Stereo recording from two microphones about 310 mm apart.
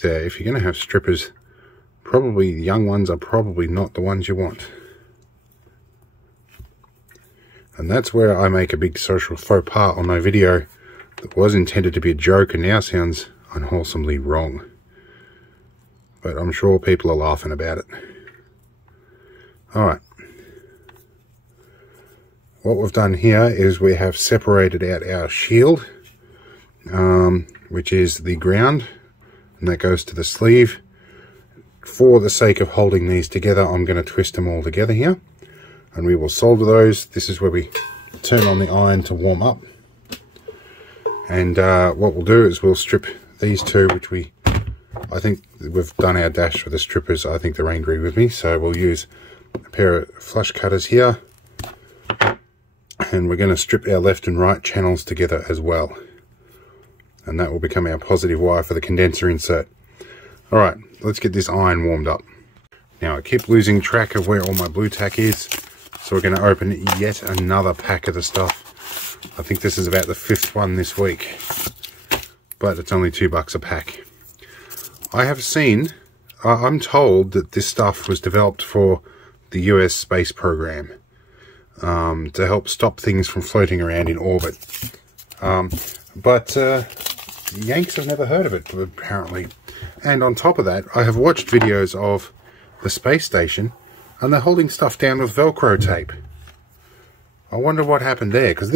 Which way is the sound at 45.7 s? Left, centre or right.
Centre.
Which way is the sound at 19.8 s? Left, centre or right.
Centre.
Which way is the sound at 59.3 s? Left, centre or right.
Centre.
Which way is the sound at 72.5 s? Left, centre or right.
Centre.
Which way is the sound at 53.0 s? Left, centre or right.
Centre.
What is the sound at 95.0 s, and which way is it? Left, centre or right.
Speech, centre.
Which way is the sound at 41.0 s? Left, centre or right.
Left.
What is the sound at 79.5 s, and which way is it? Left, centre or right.
Speech, centre.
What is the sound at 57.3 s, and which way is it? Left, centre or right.
Speech, centre.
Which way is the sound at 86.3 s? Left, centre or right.
Centre.